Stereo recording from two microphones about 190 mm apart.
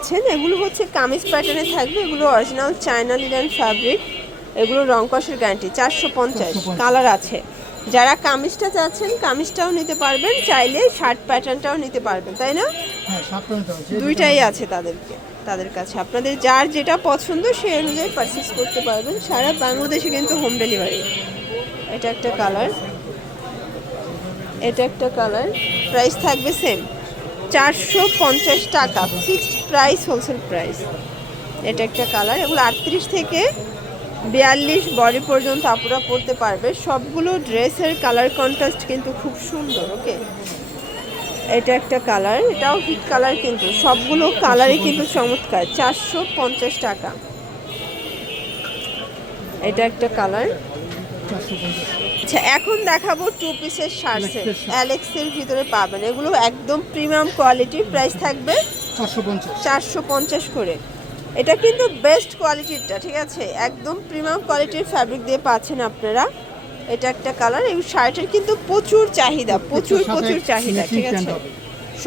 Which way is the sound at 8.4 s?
10° left (ahead or behind).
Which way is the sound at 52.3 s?
Centre (ahead or behind).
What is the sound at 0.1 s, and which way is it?
Speech, 15° right (ahead or behind).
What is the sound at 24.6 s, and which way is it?
Speech, 10° left (ahead or behind).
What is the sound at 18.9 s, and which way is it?
Speech, 15° left (ahead or behind).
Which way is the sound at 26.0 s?
Centre (ahead or behind).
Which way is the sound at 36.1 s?
5° right (ahead or behind).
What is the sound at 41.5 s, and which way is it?
Speech, 10° right (ahead or behind).